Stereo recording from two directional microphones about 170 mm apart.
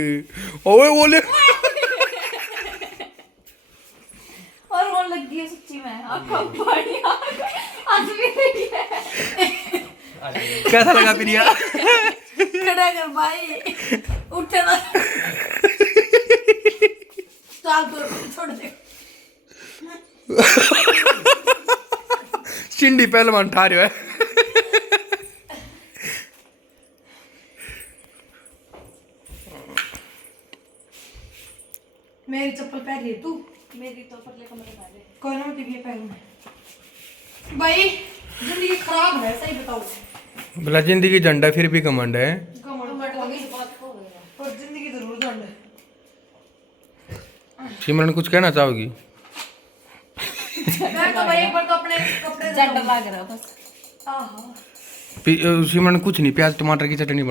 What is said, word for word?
ਓਏ ਬੋਲੇ और रोन लग गई सच्ची में आँखों पानी आज भी नहीं है कैसा लगा प्रिया खड़ा कर भाई उठे ना स्टॉप छोड़ दे चिंडी पहलवान ठा रहे है मेरी चप्पल पहन रही तू मेरी तो पतले कमरे में ले कौन है टीवी पहन भाई जिंदगी खराब है सही बताओ भला जिंदगी झंडा फिर भी कमांड है कमांड हो गई बात हो गया पर जिंदगी जरूर झंडा है सिमरन कुछ कहना चाहोगी मैं तो भाई एक बार तो अपने कपड़े झंडा लग रहा बस आहा सिमरन कुछ नहीं प्याज टमाटर की चटनी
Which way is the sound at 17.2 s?
15° left (ahead or behind).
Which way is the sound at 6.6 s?
15° left (ahead or behind).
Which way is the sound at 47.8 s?
10° left (ahead or behind).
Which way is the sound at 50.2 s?
10° left (ahead or behind).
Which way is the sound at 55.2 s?
10° left (ahead or behind).